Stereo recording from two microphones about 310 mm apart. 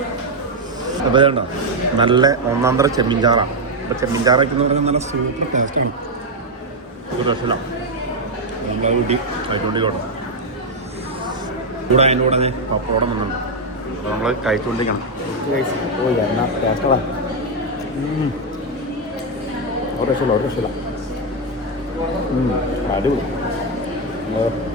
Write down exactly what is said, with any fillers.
അപ്പോൾ ഇതുണ്ടോ നല്ല ഒന്നാം തരം ചെമ്മീൻ ചാറാണ്. അപ്പോൾ ചെമ്മീൻ ചാറൊക്കെ എന്ന് പറയുന്നത് നല്ല സൂപ്പർ ടേസ്റ്റാണ്, ഒരു രസമാണ്. നമ്മളെ കൂട്ടി കഴിച്ചുകൊണ്ടിരിക്കണം. കൂടെ അതിൻ്റെ കൂടെ തന്നെ പപ്പടം വന്നിട്ടുണ്ട്. അപ്പോൾ നമ്മൾ കഴിച്ചുകൊണ്ടിരിക്കണം. ഓ എന്നാ ടേസ്റ്റാണ്, ഒരു രസമില്ല ഒരു രസമില്ല അടിപൊളി.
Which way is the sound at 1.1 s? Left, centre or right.
Centre.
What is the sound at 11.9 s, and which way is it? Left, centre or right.
A man's voice, right.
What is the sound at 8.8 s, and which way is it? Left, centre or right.
A man's voice, centre.